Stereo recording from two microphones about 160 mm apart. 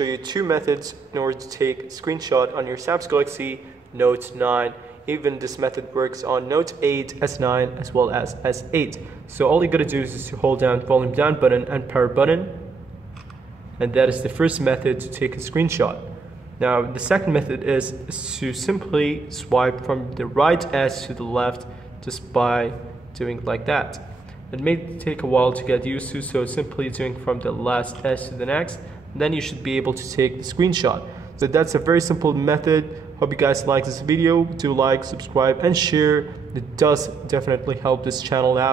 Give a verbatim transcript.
show you two methods in order to take a screenshot on your Samsung Galaxy Note nine. Even this method works on Note eight, S nine as well as S eight. So all you gotta do is to hold down volume down button and power button, and that is the first method to take a screenshot. Now the second method is to simply swipe from the right edge to the left just by doing it like that. It may take a while to get used to, so simply doing from the last edge to the next, then you should be able to take the screenshot. So that's a very simple method. Hope you guys like this video. Do like, subscribe and share. It does definitely help this channel out.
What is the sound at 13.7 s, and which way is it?
A man's voice, 5° right (ahead or behind).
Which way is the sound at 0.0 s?
25° right (ahead or behind).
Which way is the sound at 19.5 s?
Centre (ahead or behind).